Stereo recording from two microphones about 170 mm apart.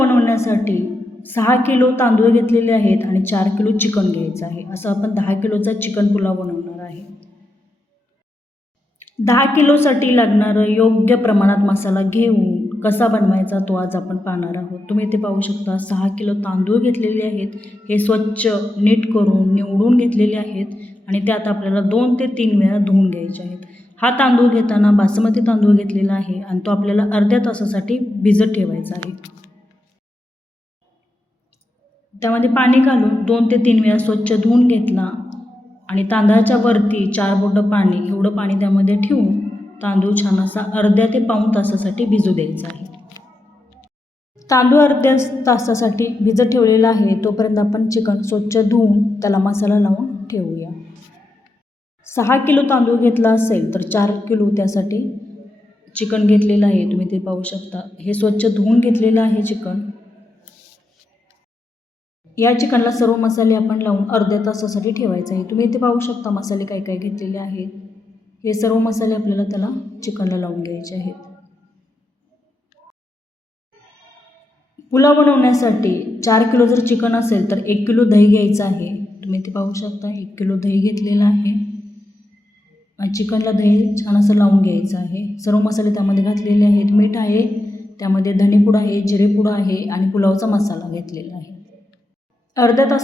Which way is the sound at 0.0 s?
10° left (ahead or behind).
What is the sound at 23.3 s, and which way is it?
A woman's voice, 10° left (ahead or behind).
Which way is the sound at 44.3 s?
20° left (ahead or behind).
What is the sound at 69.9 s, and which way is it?
A woman's voice, 20° left (ahead or behind).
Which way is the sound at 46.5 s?
20° left (ahead or behind).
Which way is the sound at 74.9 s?
20° left (ahead or behind).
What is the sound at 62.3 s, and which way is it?
A woman's voice, 15° left (ahead or behind).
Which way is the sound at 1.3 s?
15° left (ahead or behind).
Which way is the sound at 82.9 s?
20° left (ahead or behind).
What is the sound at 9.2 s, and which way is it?
A woman's voice, 15° left (ahead or behind).